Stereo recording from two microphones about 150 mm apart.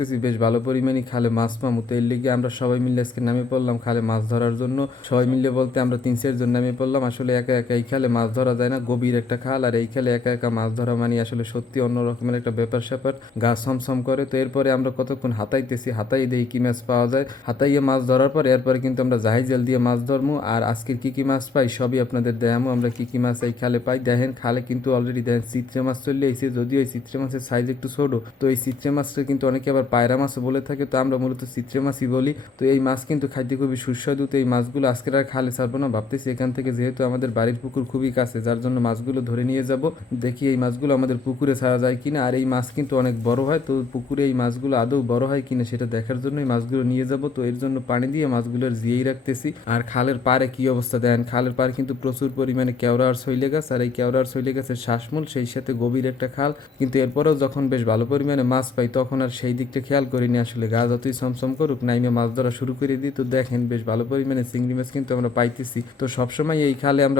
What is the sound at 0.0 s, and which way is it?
Speech, 30° left (ahead or behind).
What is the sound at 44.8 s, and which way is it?
Speech, 30° left (ahead or behind).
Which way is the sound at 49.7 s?
55° left (ahead or behind).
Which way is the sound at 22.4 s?
25° left (ahead or behind).